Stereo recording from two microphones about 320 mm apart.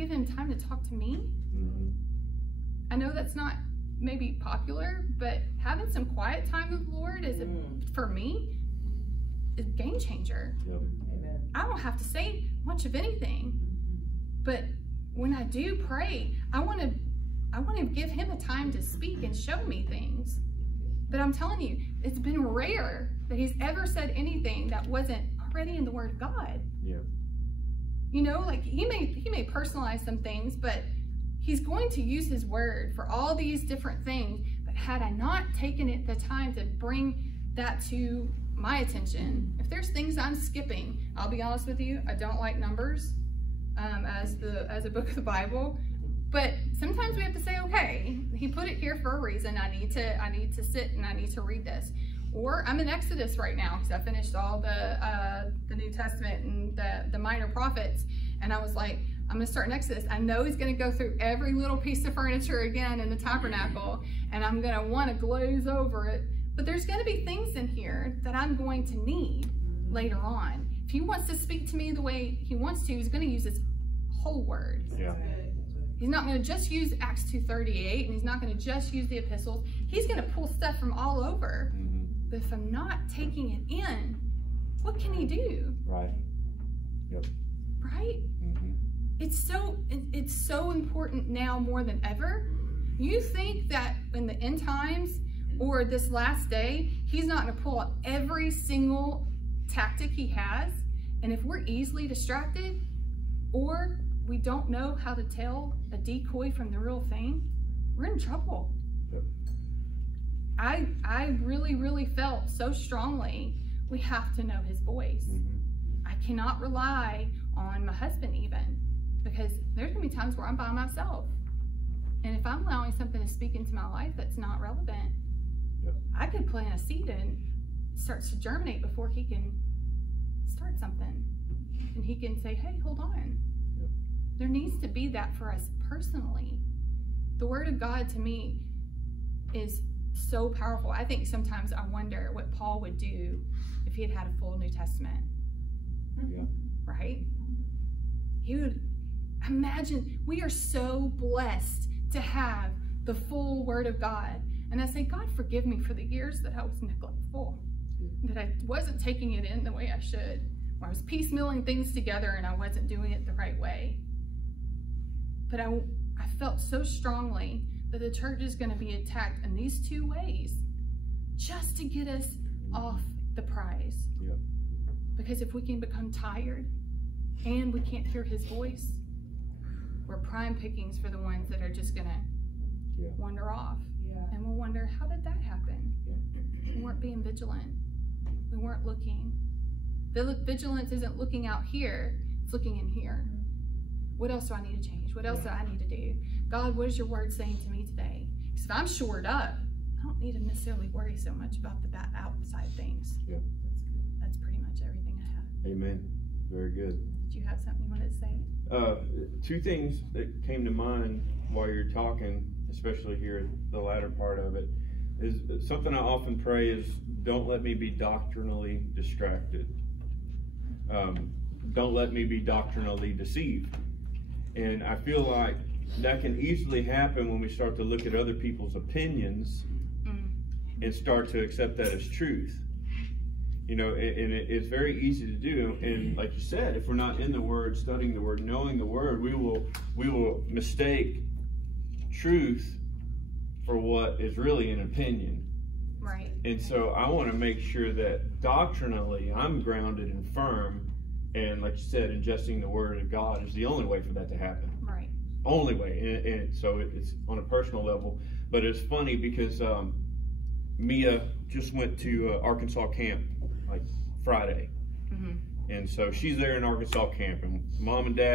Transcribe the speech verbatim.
Give him time to talk to me. Mm-hmm. I know that's not maybe popular, but having some quiet time with the Lord is, a, mm. for me, is a game changer. Yep. Amen. I don't have to say much of anything, but when I do pray, I want to, I want to give him a time to speak and show me things. But I'm telling you, it's been rare that he's ever said anything that wasn't already in the Word of God. Yeah. You know, like he may he may personalize some things, but he's going to use his word for all these different things. But had I not taken it the time to bring that to my attention, if there's things I'm skipping, I'll be honest with you, I don't like numbers um, as the as a book of the Bible. But sometimes we have to say, okay, he put it here for a reason. I need to I need to sit and I need to read this. Or I'm in Exodus right now because I finished all the uh, the New Testament and the, the minor prophets. And I was like, I'm going to start in Exodus. I know he's going to go through every little piece of furniture again in the tabernacle. And I'm going to want to glaze over it. But there's going to be things in here that I'm going to need later on. If he wants to speak to me the way he wants to, he's going to use his whole word. Yeah. He's not going to just use Acts two thirty-eight, and he's not going to just use the epistles. He's going to pull stuff from all over. Mm-hmm. But if I'm not taking it in, what can he do? Right. Yep. Right? Mm-hmm. It's so it, it's so important now more than ever. You think that in the end times or this last day, he's not going to pull out every single tactic he has, and if we're easily distracted or we don't know how to tell a decoy from the real thing, we're in trouble. Yep. I I really, really felt so strongly we have to know his voice. Mm-hmm. I cannot rely on my husband even, because there's going to be times where I'm by myself. And if I'm allowing something to speak into my life that's not relevant, yep. I could plant a seed and it starts to germinate before he can start something. And he can say, hey, hold on. Yep. There needs to be that for us personally. The Word of God to me is so powerful. I think sometimes I wonder what Paul would do if he had had a full New Testament. Yeah. Right? He would imagine, we are so blessed to have the full Word of God. And I say, God, forgive me for the years that I was neglectful, that I wasn't taking it in the way I should, where I was piecemealing things together and I wasn't doing it the right way. But I, I felt so strongly that the church is going to be attacked in these two ways, just to get us off the prize. Yep. Because if we can become tired and we can't hear his voice, we're prime pickings for the ones that are just going to yeah. wander off. Yeah. And we'll wonder, how did that happen? Yeah. We weren't being vigilant. We weren't looking. Vigilance isn't looking out here, it's looking in here. What else do I need to change? What else yeah. do I need to do? God, what is your word saying to me today? Because if I'm shored up, I don't need to necessarily worry so much about the outside things. Yeah. That's, that's pretty much everything I have. Amen. Very good. Did you have something you wanted to say? Uh, two things that came to mind while you're talking, especially here, the latter part of it, is something I often pray is, don't let me be doctrinally distracted. Um, don't let me be doctrinally deceived. And I feel like that can easily happen when we start to look at other people's opinions mm. and start to accept that as truth. You know, and, and it, it's very easy to do. And like you said, if we're not in the Word, studying the Word, knowing the Word, we will we will mistake truth for what is really an opinion. Right. And so I want to make sure that doctrinally I'm grounded and firm. And like you said, ingesting the Word of God is the only way for that to happen. Right. Only way. And, and so it, it's on a personal level. But it's funny because um, Mia just went to uh, Arkansas camp like Friday. Mm-hmm. And so she's there in Arkansas camp. And mom and dad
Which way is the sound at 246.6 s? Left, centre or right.
Left.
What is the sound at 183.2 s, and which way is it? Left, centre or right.
A woman's voice, centre.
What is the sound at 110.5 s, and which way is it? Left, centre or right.
A woman's voice, centre.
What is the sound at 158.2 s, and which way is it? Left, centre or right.
A woman's voice, centre.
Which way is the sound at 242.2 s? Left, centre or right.
Left.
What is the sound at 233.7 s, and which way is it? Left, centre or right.
A man's voice, left.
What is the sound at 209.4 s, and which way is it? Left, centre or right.
A man's voice, left.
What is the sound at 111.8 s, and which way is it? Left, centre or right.
A woman's voice, centre.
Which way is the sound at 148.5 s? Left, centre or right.
Centre.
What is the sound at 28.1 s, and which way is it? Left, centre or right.
A woman's voice, centre.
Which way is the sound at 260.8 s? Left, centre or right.
Left.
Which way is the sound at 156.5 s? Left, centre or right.
Centre.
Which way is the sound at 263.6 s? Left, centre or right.
Left.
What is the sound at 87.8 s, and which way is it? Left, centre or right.
A woman's voice, centre.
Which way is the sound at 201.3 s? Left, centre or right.
Centre.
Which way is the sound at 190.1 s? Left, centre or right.
Centre.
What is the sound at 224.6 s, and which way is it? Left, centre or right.
A man's voice, left.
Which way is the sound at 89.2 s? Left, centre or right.
Centre.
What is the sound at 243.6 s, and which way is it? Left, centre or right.
A man's voice, left.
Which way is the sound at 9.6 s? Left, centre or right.
Centre.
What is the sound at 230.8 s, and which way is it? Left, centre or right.
A man's voice, left.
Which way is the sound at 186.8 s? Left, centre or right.
Centre.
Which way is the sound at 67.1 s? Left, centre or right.
Centre.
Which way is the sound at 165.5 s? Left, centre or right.
Centre.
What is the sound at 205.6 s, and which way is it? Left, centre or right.
A man's voice, left.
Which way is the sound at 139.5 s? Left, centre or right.
Centre.